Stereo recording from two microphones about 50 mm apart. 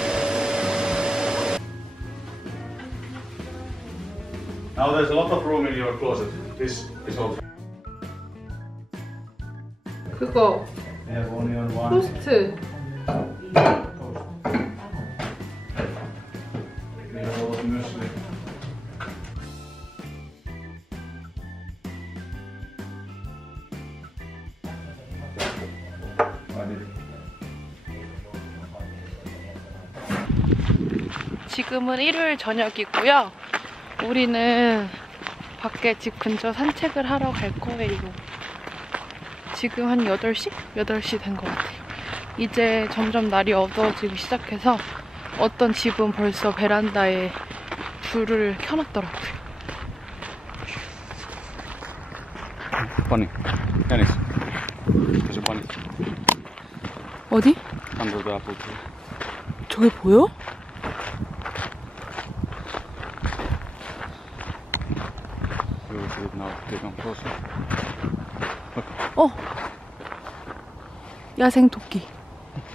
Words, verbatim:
Now there's a lot of room in your closet. This is all. 그거. Yeah, only on one. 토스트. 지금은 일요일 저녁이고요. 우리는 밖에 집 근처 산책을 하러 갈 거예요. 지금 한 여덟 시? 여덟 시 된 것 같아요. 이제 점점 날이 어두워지기 시작해서 어떤 집은 벌써 베란다에 불을 켜놨더라고요. 버니, 야니스. 그저 버니. 어디? Under the apple tree. 저게 보여? You should now take on closer. 어! 야생 토끼.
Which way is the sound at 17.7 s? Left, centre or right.
Centre.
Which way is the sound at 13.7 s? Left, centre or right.
Centre.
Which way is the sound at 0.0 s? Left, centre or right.
Centre.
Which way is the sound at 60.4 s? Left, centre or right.
Centre.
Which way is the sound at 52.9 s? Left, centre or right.
Left.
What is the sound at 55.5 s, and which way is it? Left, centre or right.
Speech, left.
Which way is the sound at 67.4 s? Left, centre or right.
Centre.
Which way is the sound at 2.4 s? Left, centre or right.
Centre.